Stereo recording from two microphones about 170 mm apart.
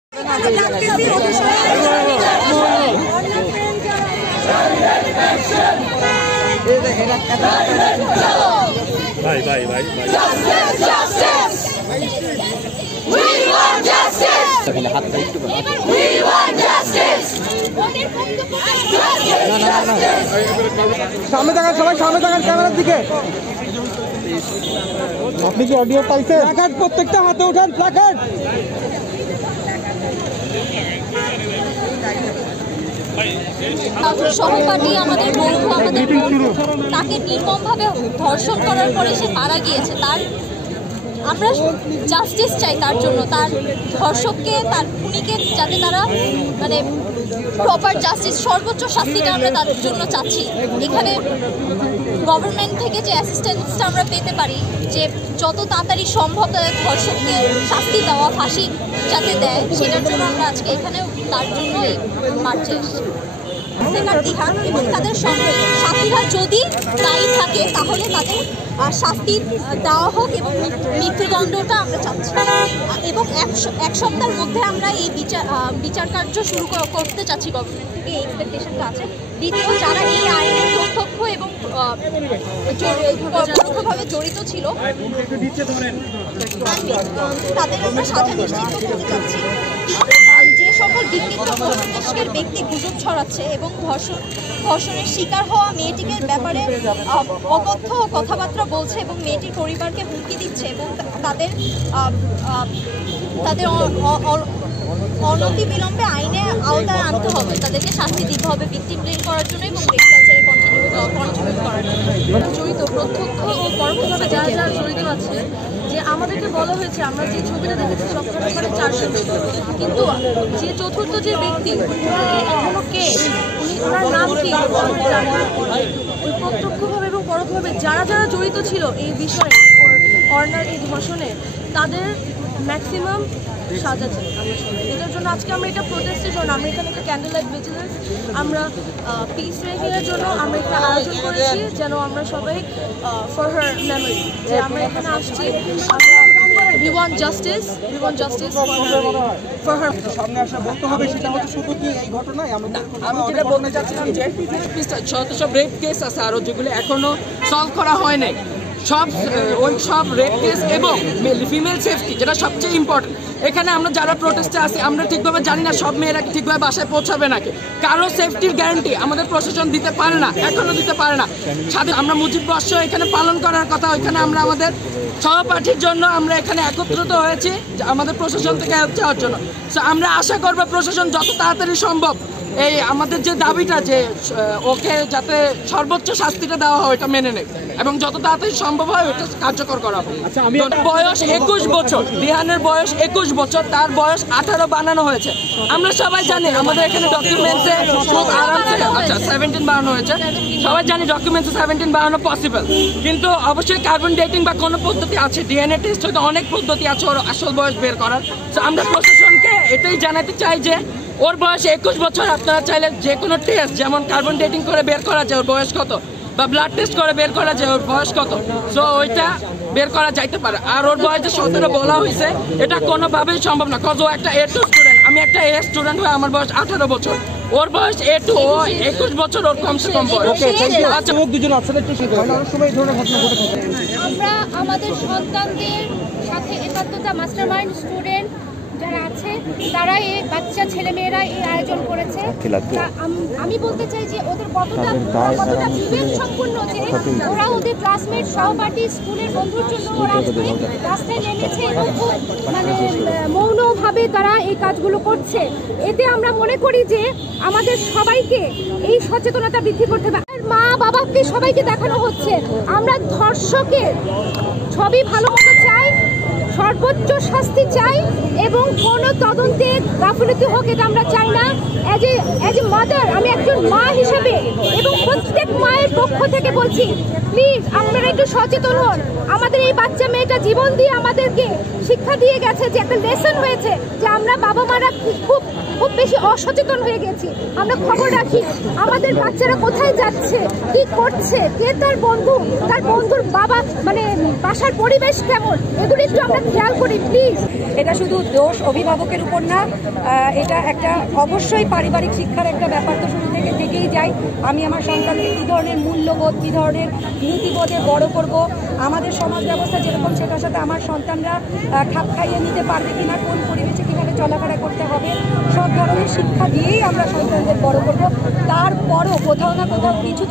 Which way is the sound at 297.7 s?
10° left (ahead or behind).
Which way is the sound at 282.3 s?
5° left (ahead or behind).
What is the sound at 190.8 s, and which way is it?
Speech, 5° left (ahead or behind).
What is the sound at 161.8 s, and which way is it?
Speech, 5° left (ahead or behind).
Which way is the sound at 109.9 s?
90° right.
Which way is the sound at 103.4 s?
5° left (ahead or behind).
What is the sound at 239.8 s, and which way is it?
A woman's voice, centre (ahead or behind).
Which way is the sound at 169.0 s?
5° left (ahead or behind).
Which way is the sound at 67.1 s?
35° left (ahead or behind).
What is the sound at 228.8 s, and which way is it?
Speech, 5° left (ahead or behind).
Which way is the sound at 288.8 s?
10° left (ahead or behind).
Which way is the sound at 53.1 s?
Centre (ahead or behind).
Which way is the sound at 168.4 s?
30° left (ahead or behind).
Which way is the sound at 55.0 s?
Centre (ahead or behind).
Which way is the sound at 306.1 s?
10° left (ahead or behind).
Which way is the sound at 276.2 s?
10° left (ahead or behind).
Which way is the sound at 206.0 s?
5° left (ahead or behind).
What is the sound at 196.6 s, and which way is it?
Speech, 30° left (ahead or behind).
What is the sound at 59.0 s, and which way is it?
Speech, centre (ahead or behind).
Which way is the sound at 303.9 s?
10° left (ahead or behind).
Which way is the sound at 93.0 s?
5° left (ahead or behind).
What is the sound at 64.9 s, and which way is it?
Speech, centre (ahead or behind).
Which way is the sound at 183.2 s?
5° left (ahead or behind).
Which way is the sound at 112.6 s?
Centre (ahead or behind).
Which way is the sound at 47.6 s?
5° left (ahead or behind).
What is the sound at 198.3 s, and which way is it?
Speech, 5° left (ahead or behind).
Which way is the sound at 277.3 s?
5° left (ahead or behind).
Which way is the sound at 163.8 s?
5° left (ahead or behind).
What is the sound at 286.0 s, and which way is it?
Speech, 5° left (ahead or behind).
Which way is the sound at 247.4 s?
45° left (ahead or behind).